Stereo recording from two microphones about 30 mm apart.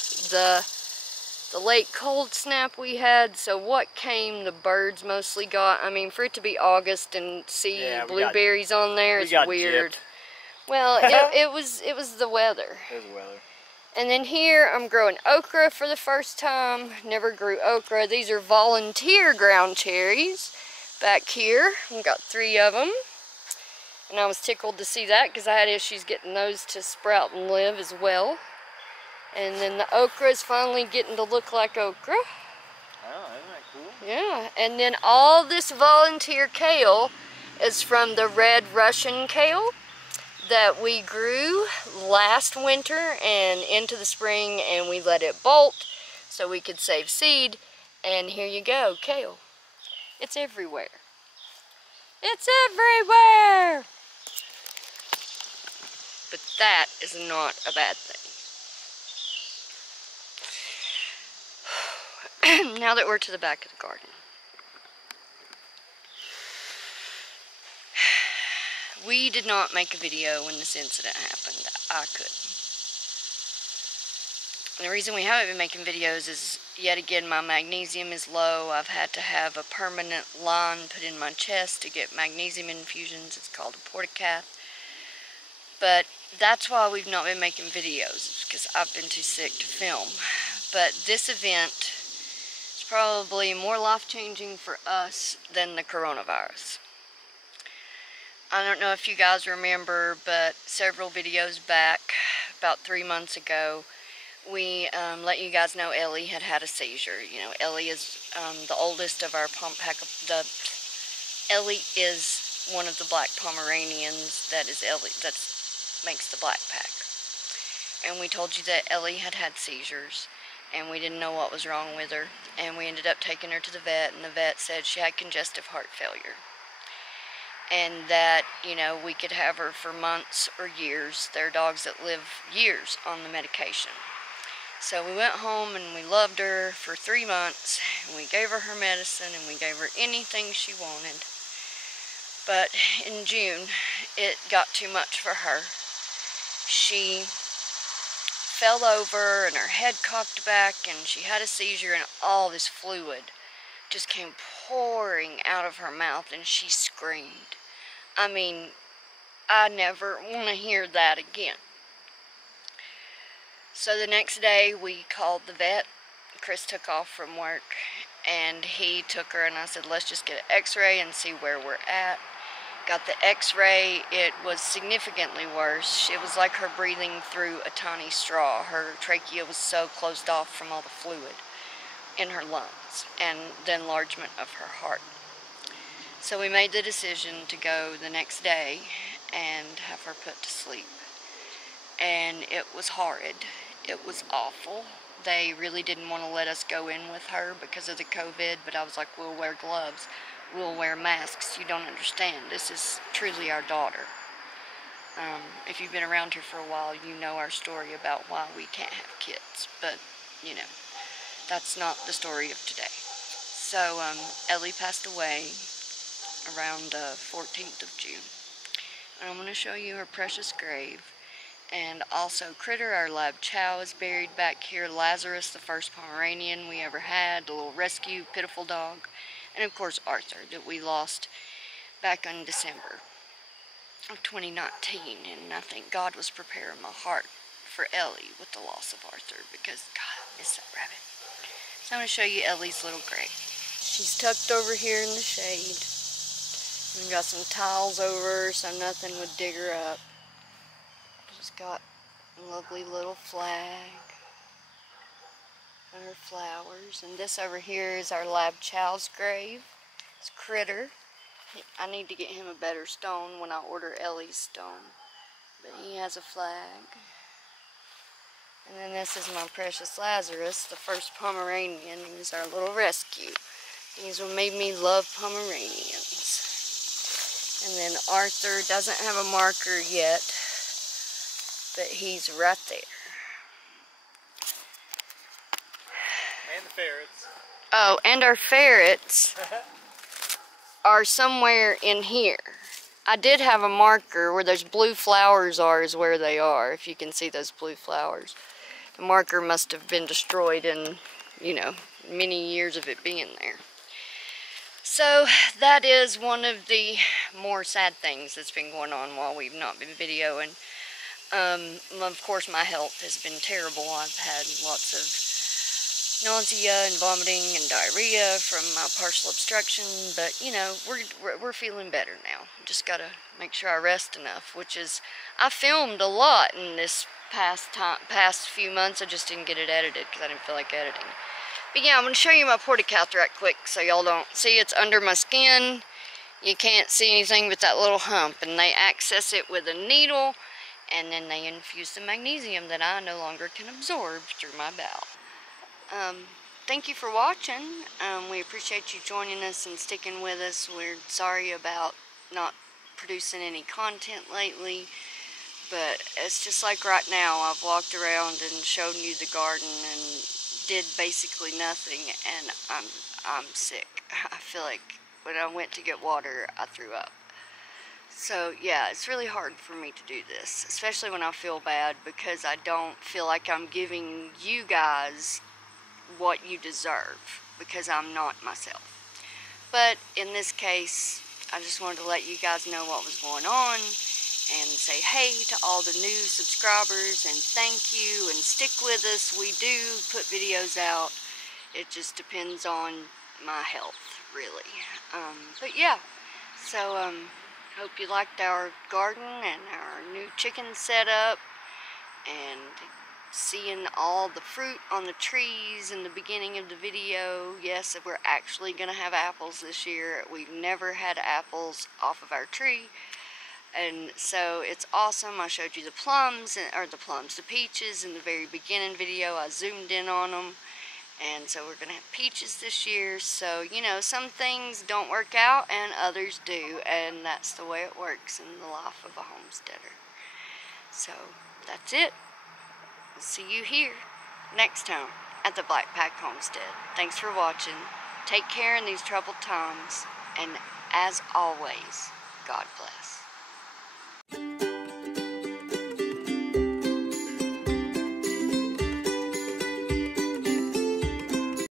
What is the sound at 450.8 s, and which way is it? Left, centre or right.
Music, centre.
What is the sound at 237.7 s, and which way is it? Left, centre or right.
Speech, centre.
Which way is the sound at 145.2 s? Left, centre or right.
Centre.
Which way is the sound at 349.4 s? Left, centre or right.
Centre.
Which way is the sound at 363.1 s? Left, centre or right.
Centre.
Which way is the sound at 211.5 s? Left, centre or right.
Centre.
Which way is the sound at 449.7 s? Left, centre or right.
Centre.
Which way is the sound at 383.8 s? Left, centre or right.
Left.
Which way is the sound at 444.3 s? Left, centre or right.
Centre.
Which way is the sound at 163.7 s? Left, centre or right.
Centre.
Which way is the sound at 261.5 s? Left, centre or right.
Centre.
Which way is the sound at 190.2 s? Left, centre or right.
Centre.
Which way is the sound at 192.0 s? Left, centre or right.
Centre.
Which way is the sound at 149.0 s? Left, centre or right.
Centre.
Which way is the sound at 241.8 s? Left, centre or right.
Centre.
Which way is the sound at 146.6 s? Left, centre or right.
Centre.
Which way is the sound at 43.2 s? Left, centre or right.
Centre.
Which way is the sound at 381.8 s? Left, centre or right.
Left.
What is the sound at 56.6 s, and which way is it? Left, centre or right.
Speech, centre.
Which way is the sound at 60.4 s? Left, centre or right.
Centre.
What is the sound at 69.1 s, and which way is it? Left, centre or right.
Speech, centre.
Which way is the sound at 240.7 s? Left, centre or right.
Left.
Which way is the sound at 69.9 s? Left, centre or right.
Right.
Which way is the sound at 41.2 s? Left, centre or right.
Centre.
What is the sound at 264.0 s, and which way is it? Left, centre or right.
Speech, centre.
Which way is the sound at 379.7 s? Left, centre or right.
Centre.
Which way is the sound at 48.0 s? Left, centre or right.
Centre.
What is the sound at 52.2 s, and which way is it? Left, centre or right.
Speech, centre.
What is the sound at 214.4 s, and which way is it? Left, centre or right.
Speech, centre.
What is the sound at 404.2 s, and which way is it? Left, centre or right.
Speech, centre.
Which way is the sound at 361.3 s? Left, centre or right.
Right.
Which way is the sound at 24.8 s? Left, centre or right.
Centre.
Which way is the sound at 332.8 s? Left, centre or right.
Centre.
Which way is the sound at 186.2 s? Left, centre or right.
Centre.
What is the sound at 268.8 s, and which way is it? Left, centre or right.
Speech, centre.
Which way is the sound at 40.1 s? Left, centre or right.
Centre.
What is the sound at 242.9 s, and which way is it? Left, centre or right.
Speech, left.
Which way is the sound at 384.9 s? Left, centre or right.
Centre.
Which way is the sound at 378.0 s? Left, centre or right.
Centre.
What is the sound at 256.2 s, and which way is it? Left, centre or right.
Speech, centre.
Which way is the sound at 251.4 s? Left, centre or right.
Centre.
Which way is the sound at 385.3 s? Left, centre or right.
Left.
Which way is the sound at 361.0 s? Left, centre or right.
Centre.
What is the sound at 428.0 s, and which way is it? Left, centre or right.
Speech, centre.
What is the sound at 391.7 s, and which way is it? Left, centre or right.
Speech, centre.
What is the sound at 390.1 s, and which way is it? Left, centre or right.
Speech, left.